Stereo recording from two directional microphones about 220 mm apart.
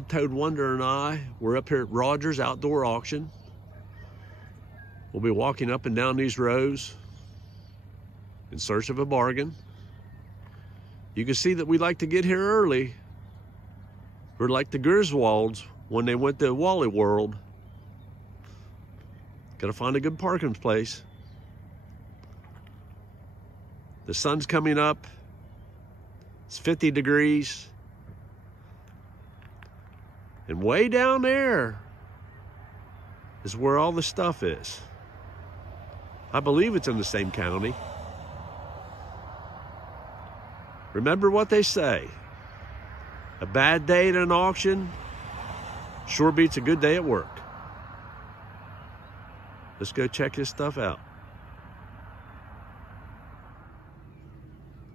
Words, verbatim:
Toad Wonder and I, we're up here at Rogers Outdoor Auction. We'll be walking up and down these rows in search of a bargain. You can see that we like to get here early. We're like the Griswolds when they went to Wally World. Gotta find a good parking place. The sun's coming up. It's fifty degrees. And way down there is where all the stuff is. I believe it's in the same county. Remember what they say. A bad day at an auction sure beats a good day at work. Let's go check this stuff out.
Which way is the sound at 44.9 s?
30° right (ahead or behind).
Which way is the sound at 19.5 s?
Centre (ahead or behind).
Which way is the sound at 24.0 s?
5° left (ahead or behind).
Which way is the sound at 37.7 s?
30° right (ahead or behind).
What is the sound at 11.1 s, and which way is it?
Speech, 5° left (ahead or behind).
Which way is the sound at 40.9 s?
5° left (ahead or behind).